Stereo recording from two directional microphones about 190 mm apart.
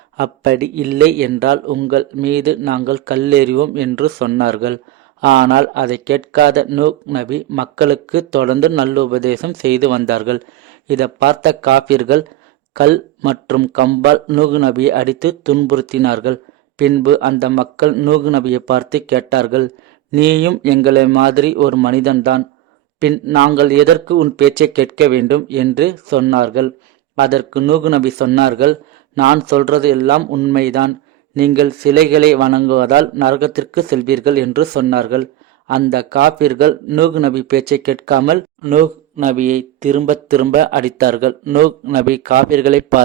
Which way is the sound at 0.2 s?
60° right (ahead or behind).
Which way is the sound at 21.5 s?
60° right (ahead or behind).